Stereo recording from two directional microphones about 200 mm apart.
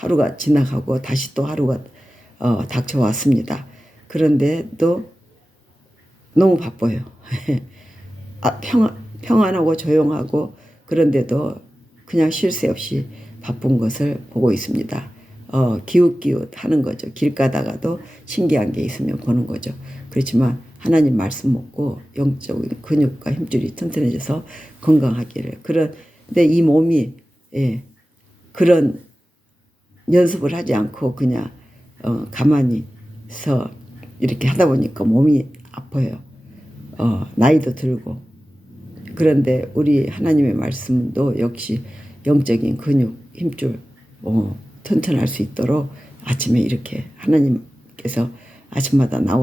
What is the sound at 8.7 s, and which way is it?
Speech, centre (ahead or behind).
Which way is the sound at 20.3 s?
5° right (ahead or behind).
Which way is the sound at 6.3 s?
5° right (ahead or behind).